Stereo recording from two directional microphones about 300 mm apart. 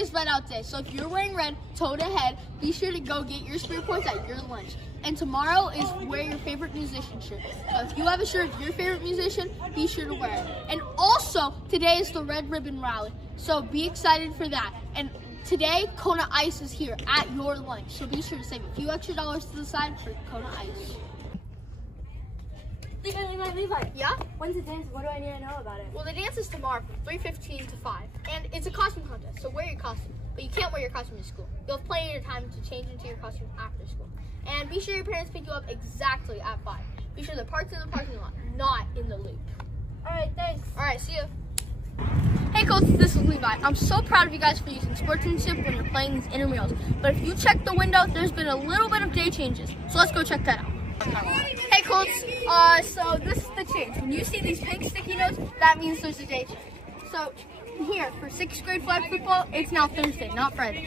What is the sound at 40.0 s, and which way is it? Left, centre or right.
A woman's voice, centre.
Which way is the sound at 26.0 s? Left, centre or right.
Centre.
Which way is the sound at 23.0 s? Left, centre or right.
Centre.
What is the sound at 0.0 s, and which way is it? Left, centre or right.
A woman's voice, centre.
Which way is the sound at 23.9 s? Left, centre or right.
Centre.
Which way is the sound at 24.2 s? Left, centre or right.
Centre.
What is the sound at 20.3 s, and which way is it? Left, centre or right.
Music, centre.